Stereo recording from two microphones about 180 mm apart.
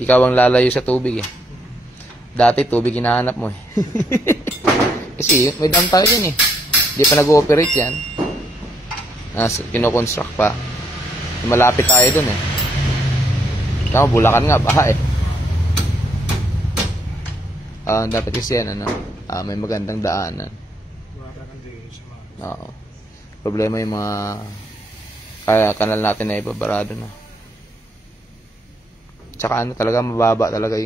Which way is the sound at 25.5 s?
10° left (ahead or behind).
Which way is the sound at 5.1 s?
15° left (ahead or behind).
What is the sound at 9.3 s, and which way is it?
Speech, 10° left (ahead or behind).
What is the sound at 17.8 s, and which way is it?
Speech, 15° left (ahead or behind).